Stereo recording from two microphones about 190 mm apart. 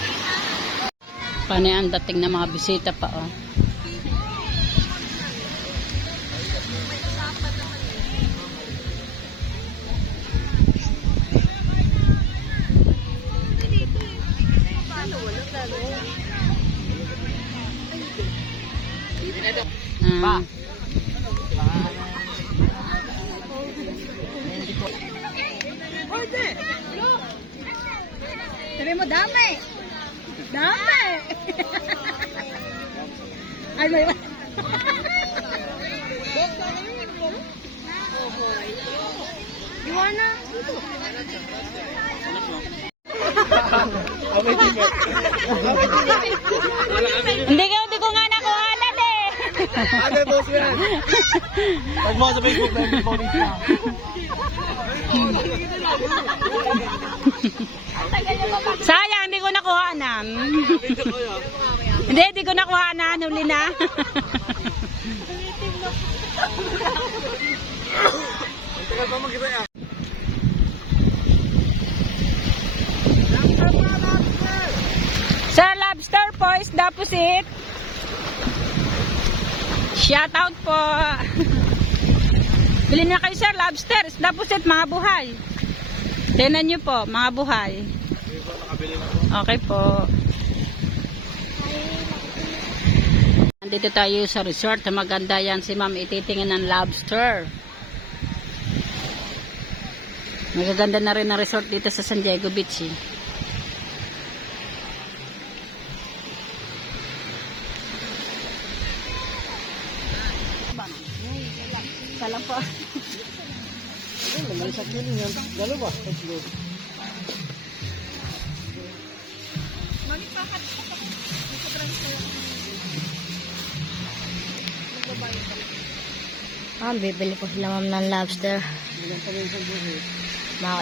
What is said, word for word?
Panay ang dating na mga bisita pa, oh. Ah. Sabi mo, dami. Dami. Ay, may... Iwana. Hindi ka, hindi ko nga nakuhanan eh. Ano boss yan? Pag mo sa Facebook na yung police na. Sayang, hindi ko nakuhanan. Hindi, hindi ko nakuhanan. Huli na. Tagal pa magkita yan. Sir Lobster po is deposit. Shout out po. Bilhin na kayo sir, lobster is deposit, mga buhay. Tingnan nyo po, mga buhay. Okay po. Nandito tayo sa resort. Maganda yan si ma'am, ititingin ng lobster. Magaganda na rin ang resort dito sa San Diego Beach eh. Salam po. Lumaysat nyo rin yan. Dalawa. Manipakat pa pa. Ah, bibili ko sila ma'am ng lobster.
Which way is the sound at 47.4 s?
Centre (ahead or behind).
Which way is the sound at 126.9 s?
5° right (ahead or behind).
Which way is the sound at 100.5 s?
5° right (ahead or behind).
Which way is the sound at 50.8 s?
15° right (ahead or behind).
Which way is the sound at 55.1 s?
40° left (ahead or behind).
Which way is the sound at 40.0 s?
60° left (ahead or behind).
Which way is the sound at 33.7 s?
60° left (ahead or behind).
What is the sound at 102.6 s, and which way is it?
Speech, centre (ahead or behind).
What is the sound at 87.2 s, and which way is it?
Speech, centre (ahead or behind).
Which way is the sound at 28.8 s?
55° left (ahead or behind).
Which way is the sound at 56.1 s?
10° right (ahead or behind).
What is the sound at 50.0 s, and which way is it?
Speech, 60° right (ahead or behind).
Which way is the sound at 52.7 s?
5° right (ahead or behind).